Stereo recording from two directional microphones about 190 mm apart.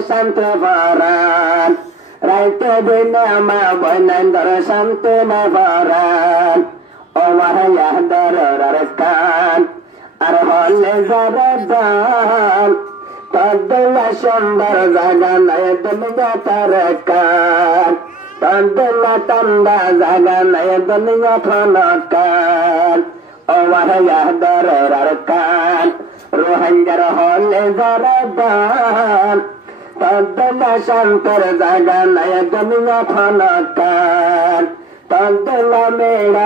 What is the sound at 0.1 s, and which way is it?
A man's voice, 25° right (ahead or behind).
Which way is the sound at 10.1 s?
20° right (ahead or behind).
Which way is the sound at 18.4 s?
20° right (ahead or behind).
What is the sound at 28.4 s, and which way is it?
Carnatic music, 20° right (ahead or behind).